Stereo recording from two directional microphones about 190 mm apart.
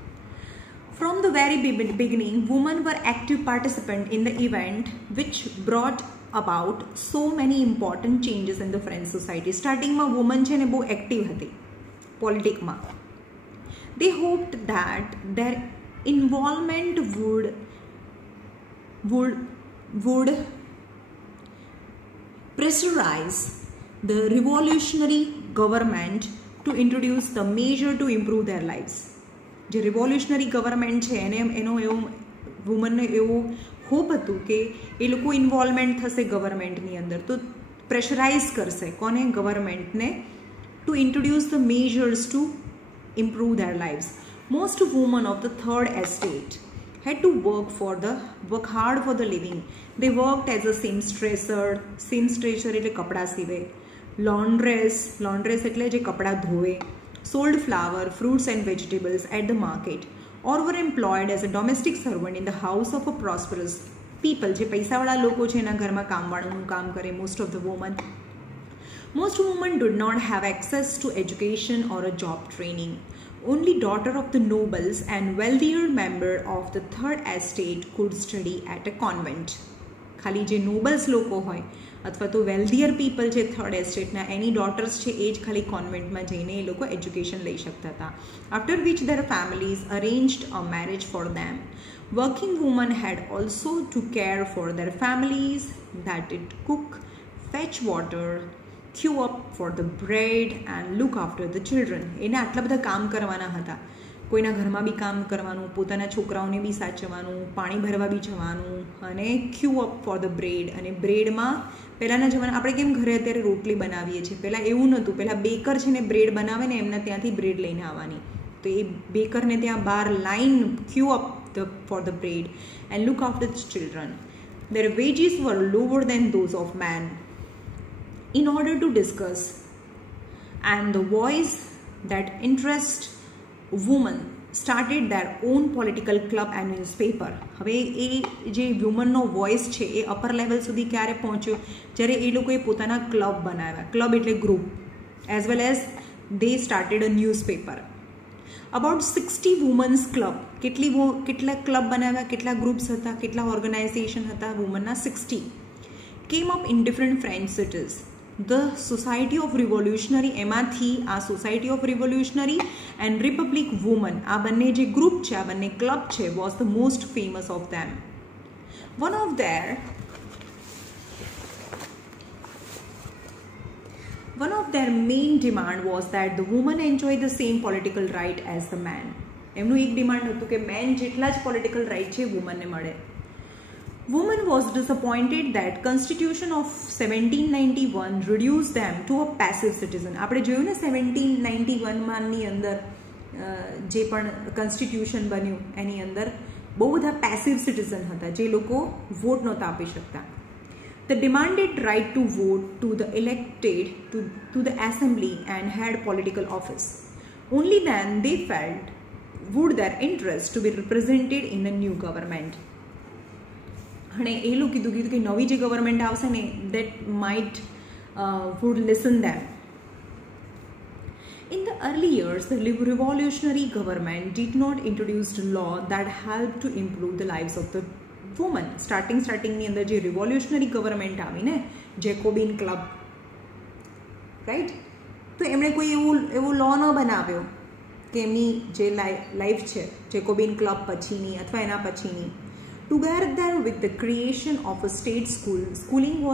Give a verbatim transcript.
From the very beginning, women were active participants in the event, which brought about so many important changes in the French society. Starting ma women છે ને બહુ active હતી politics માં. They hoped that their involvement would would would pressurize the revolutionary government to introduce the measure to improve their lives. જે revolutionary government છે એને એનો એવો વુમનને એવો હોપ હતું કે એ લોકો ઇન્વોલ્વમેન્ટ થશે ગવર્મેન્ટની અંદર, તો પ્રેશરાઇઝ કરશે કોને? ગવર્મેન્ટને, two introduce the measures two improve their lives. Most women of the third estate had to work for the work hard for the living. They worked as a seamstresser. Seamstresser એટલે કપડા સીવે. Laundress, laundress એટલે જે કપડા ધોવે. Sold flour, fruits and vegetables at the market, or were employed as a domestic servant in the house of a prosperous people. જે પૈસાવાળા લોકો છે એના ઘરમાં કામવાળાનું કામ કરે. Most of the women. Most women did not have access to education or a job training. Only daughter of the nobles and wealthier member of the third estate could study at a convent. ખાલી જે નોબલ્સ લોકો હોય અથવા તો વેલ્ધિયર people છે third એસ્ટેટના, એની daughter's છે એ જ ખાલી કોન્વેન્ટમાં જઈને એ લોકો એજ્યુકેશન લઈ શકતા હતા. After which there families અરેન્જ્ડ a marriage for them. Working woman head also two care for there families, that it Cook, fetch water, queue up for the bread and look after the children. એને આટલા બધા કામ કરવાના હતા. કોઈના ઘરમાં બી કામ કરવાનું, પોતાના છોકરાઓને બી સાચવવાનું, પાણી ભરવા બી જવાનું, અને ક્યુ અપ ફોર ધ બ્રેડ. અને બ્રેડમાં પહેલાંના જમાના આપણે કેમ ઘરે અત્યારે રોટલી બનાવીએ છીએ, પહેલાં એવું નહોતું. પહેલાં બેકર છે ને બ્રેડ બનાવે ને એમના ત્યાંથી બ્રેડ લઈને આવવાની. તો એ બેકરને ત્યાં બહાર line Q up the for the bread and look after the children. There veggies var lower then those of main. In order to discuss and the voice that interest women started their own political club and newspaper. હવે એ જે વુમનનો voice છે એ upper level સુધી ક્યારે પહોંચ્યો? જ્યારે એ લોકોએ પોતાના club બનાવ્યા. ક્લબ એટલે group. As well as they started a newspaper. About sixty women's club. કેટલી કેટલા ક્લબ બનાવ્યા, કેટલા ગ્રુપ્સ હતા, કેટલા ઓર્ગેનાઇઝેશન હતા વુમનના? Sixty. came up in different French cities. The Society of Revolutionary, એમાંથી આ Society of Revolutionary and Republic Women, આ બંને જે ગ્રુપ છે, આ બંને ક્લબ છે, was the most famous of them. One of their one of their main demand was that the women enjoy the same political right as the man. એમનું એક demand હતું કે મેન જેટલા જ પોલિટિકલ રાઇટ છે વુમનને મળે. Women was disappointed that Constitution of seventeen ninety-one reduced them to a passive citizen. આપણે જોયું ને seventeen ninety-one ની અંદર જે પણ કોન્સ્ટિટ્યુશન બન્યું એની અંદર બહુ બધા પેસિવ સિટીઝન હતા જે લોકો વોટ નહોતા આપી શકતા. The demanded right to vote to the elected to, to the assembly and had political office. Only then they felt would their interest to be represented in a new government. અને એ લોકો કીધું કીધું કે નવી જે ગવર્મેન્ટ આવશે ને that might wood listen them. In the early years, the revolutionary government did not introduce a law that helped to improve the lives of the women. Starting starting ની અંદર જે revolutionary government આવી ને જેકોબિન club, right, તો એમણે કોઈ એવું એવું લો ન બનાવ્યો કે એમની જે લાઈફ છે જેકોબિન ક્લબ પછીની અથવા એના પછીની. Together with the creation of a state school, schooling was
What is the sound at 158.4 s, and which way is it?
A woman's voice, centre (ahead or behind).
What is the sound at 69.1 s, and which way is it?
A woman's voice, 5° right (ahead or behind).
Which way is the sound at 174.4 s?
10° right (ahead or behind).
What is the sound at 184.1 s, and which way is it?
A woman's voice, 10° right (ahead or behind).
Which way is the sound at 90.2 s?
5° right (ahead or behind).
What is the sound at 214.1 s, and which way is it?
A woman's voice, 5° right (ahead or behind).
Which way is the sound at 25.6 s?
10° right (ahead or behind).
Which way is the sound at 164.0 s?
Centre (ahead or behind).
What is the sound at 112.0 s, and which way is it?
A man's voice, centre (ahead or behind).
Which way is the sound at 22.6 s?
30° right (ahead or behind).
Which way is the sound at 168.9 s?
5° right (ahead or behind).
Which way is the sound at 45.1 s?
5° right (ahead or behind).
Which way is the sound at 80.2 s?
5° right (ahead or behind).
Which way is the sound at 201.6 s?
10° right (ahead or behind).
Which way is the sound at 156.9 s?
Centre (ahead or behind).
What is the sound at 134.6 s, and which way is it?
A woman's voice, 5° right (ahead or behind).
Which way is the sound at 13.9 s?
5° right (ahead or behind).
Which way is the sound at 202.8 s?
10° right (ahead or behind).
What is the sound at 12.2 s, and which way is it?
A woman's voice, 5° right (ahead or behind).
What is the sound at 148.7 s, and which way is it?
A woman's voice, centre (ahead or behind).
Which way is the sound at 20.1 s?
25° right (ahead or behind).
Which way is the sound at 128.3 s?
5° right (ahead or behind).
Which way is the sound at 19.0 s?
5° right (ahead or behind).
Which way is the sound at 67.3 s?
Centre (ahead or behind).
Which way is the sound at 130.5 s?
5° right (ahead or behind).